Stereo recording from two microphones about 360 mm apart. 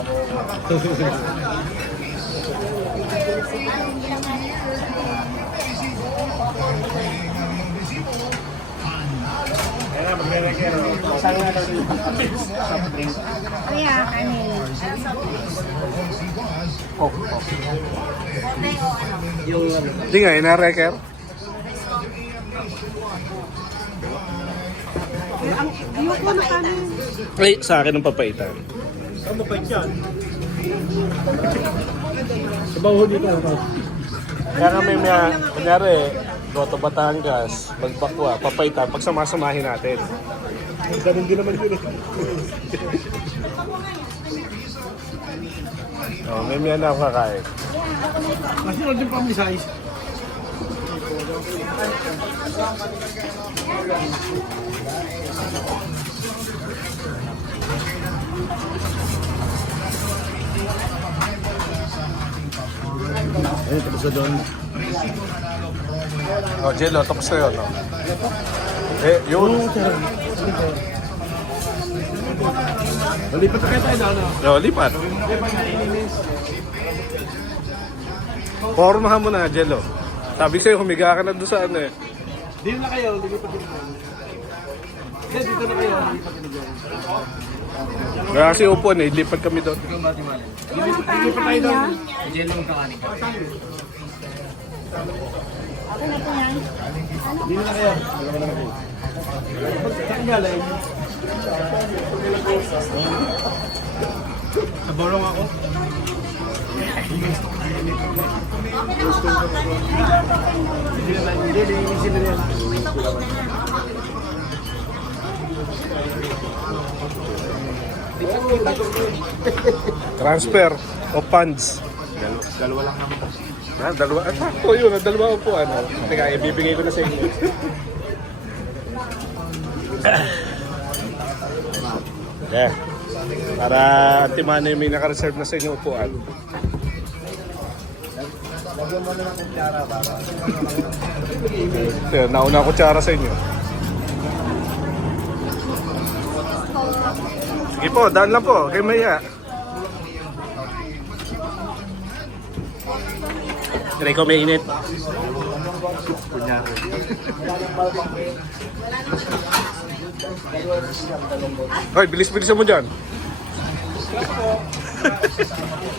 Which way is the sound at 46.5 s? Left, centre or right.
Centre.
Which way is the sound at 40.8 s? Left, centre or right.
Right.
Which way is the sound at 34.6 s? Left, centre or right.
Centre.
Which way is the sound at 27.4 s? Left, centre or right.
Centre.